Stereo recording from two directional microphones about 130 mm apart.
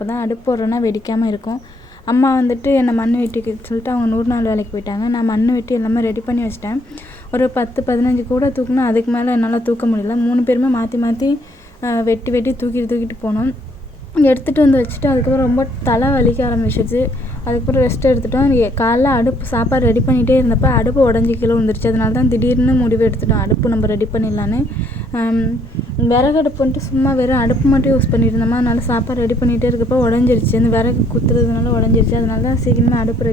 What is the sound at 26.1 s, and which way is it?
A woman's voice, 25° left (ahead or behind).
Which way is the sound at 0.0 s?
20° left (ahead or behind).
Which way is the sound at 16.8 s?
15° left (ahead or behind).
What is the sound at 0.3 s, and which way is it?
A woman's voice, 30° left (ahead or behind).